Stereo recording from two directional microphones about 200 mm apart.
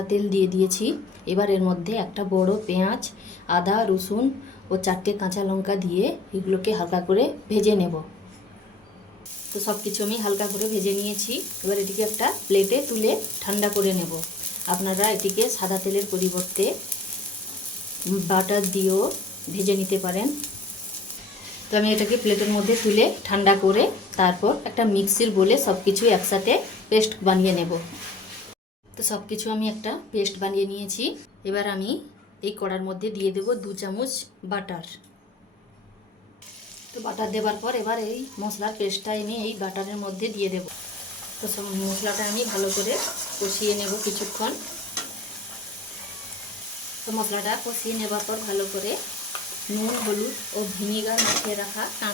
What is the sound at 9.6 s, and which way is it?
A woman's voice, 30° left (ahead or behind).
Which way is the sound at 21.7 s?
35° left (ahead or behind).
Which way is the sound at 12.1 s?
35° left (ahead or behind).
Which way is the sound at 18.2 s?
35° left (ahead or behind).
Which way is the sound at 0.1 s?
35° left (ahead or behind).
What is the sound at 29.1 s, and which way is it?
A woman's voice, 40° left (ahead or behind).